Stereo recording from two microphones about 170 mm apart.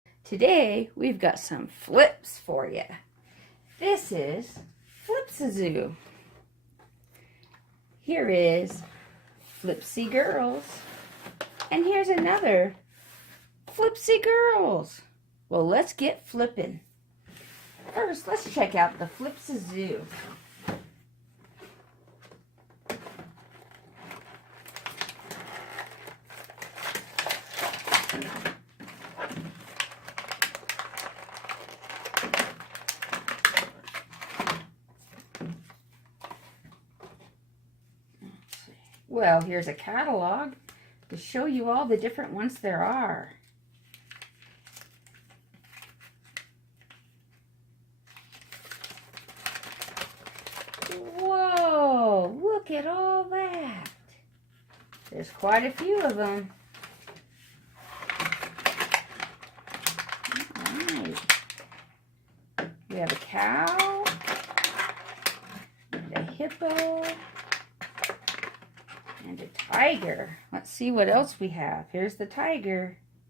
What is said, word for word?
Today, we've got some flips for you. This is Flipsazoo. Here is Flipsy Girls. And here's another Flipsy Girls. Well, let's get flipping. First, let's check out the Flipsazoo. Well, here's a catalog to show you all the different ones there are. Whoa, look at all that. There's quite a few of them. All right. We have a cow, and a hippo, and a tiger. Let's see what else we have. Here's the tiger.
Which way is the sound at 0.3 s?
60° right (ahead or behind).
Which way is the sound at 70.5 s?
45° right (ahead or behind).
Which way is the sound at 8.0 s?
50° right (ahead or behind).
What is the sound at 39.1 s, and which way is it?
Speech, 40° right (ahead or behind).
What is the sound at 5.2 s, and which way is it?
Speech, 55° right (ahead or behind).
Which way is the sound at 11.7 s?
50° right (ahead or behind).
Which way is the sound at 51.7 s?
45° right (ahead or behind).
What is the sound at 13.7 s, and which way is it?
Speech, 50° right (ahead or behind).